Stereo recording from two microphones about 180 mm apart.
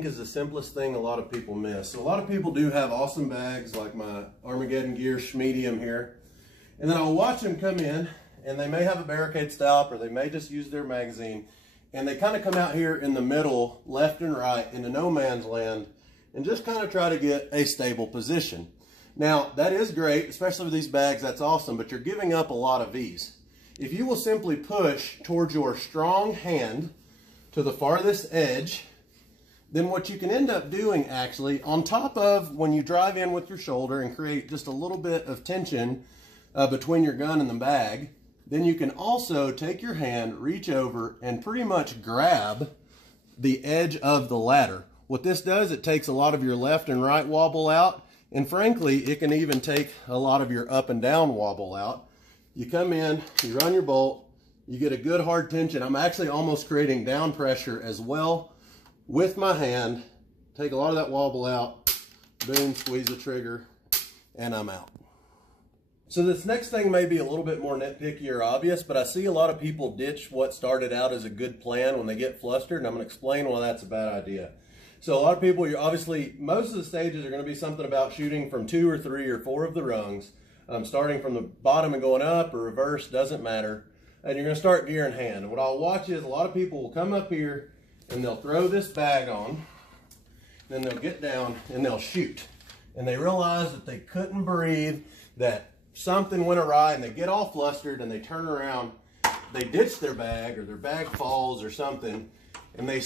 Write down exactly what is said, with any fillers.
is the simplest thing a lot of people miss. So a lot of people do have awesome bags like my Armageddon Gear Schmedium here. And then I'll watch them come in and they may have a barricade stop or they may just use their magazine. And they kind of come out here in the middle, left and right, into no man's land and just kind of try to get a stable position. Now, that is great, especially with these bags, that's awesome, but you're giving up a lot of ease. If you will simply push towards your strong hand to the farthest edge, then what you can end up doing actually, on top of when you drive in with your shoulder and create just a little bit of tension uh, between your gun and the bag, then you can also take your hand, reach over, and pretty much grab the edge of the ladder. What this does, it takes a lot of your left and right wobble out, and frankly, it can even take a lot of your up and down wobble out. You come in, you run your bolt, you get a good hard tension. I'm actually almost creating down pressure as well with my hand. Take a lot of that wobble out, boom, squeeze the trigger, and I'm out. So this next thing may be a little bit more nitpicky or obvious, but I see a lot of people ditch what started out as a good plan when they get flustered, and I'm going to explain why that's a bad idea. So a lot of people, you're obviously, most of the stages are going to be something about shooting from two or three or four of the rungs, um, starting from the bottom and going up or reverse, doesn't matter. And you're going to start gear in hand. And what I'll watch is a lot of people will come up here and they'll throw this bag on, then they'll get down and they'll shoot. And they realize that they couldn't breathe, that something went awry, and they get all flustered and they turn around, they ditch their bag or their bag falls or something, and they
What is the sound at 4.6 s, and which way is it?
Speech, 10° left (ahead or behind).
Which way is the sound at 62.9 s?
10° left (ahead or behind).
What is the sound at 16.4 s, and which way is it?
Speech, 15° left (ahead or behind).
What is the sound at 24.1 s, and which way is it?
Speech, 10° left (ahead or behind).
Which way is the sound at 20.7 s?
20° left (ahead or behind).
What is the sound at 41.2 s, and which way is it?
Speech, 15° left (ahead or behind).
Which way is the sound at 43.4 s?
40° left (ahead or behind).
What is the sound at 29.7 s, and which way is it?
Speech, 20° left (ahead or behind).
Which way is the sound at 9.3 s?
10° left (ahead or behind).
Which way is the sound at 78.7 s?
10° left (ahead or behind).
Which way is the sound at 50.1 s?
30° left (ahead or behind).